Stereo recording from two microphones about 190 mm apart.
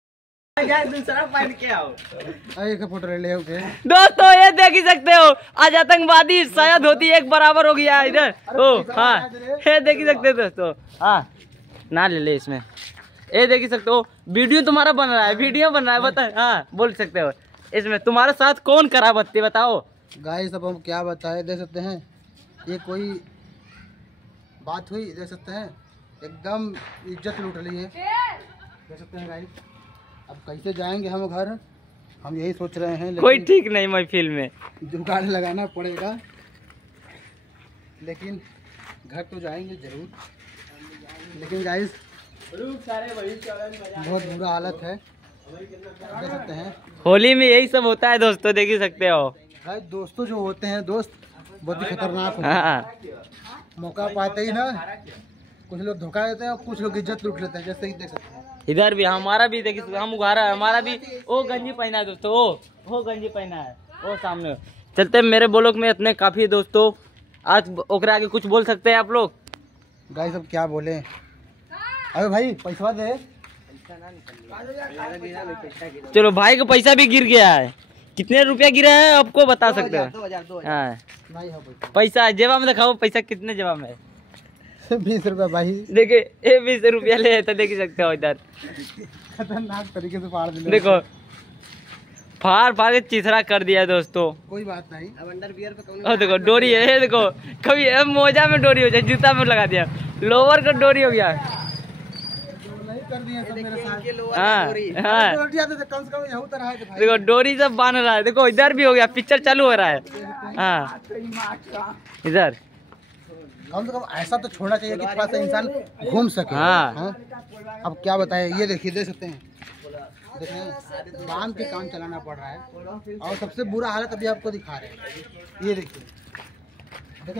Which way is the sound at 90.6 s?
5° right (ahead or behind).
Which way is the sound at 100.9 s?
15° right (ahead or behind).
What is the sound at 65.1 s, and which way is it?
Speech, 5° left (ahead or behind).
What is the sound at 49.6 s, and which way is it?
Speech, 15° right (ahead or behind).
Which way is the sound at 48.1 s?
Centre (ahead or behind).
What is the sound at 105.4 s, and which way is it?
Speech, 10° right (ahead or behind).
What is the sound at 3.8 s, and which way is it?
A man's voice, 5° left (ahead or behind).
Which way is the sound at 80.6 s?
10° right (ahead or behind).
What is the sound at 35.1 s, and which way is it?
A man's voice, 20° right (ahead or behind).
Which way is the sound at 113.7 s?
5° left (ahead or behind).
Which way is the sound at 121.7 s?
Centre (ahead or behind).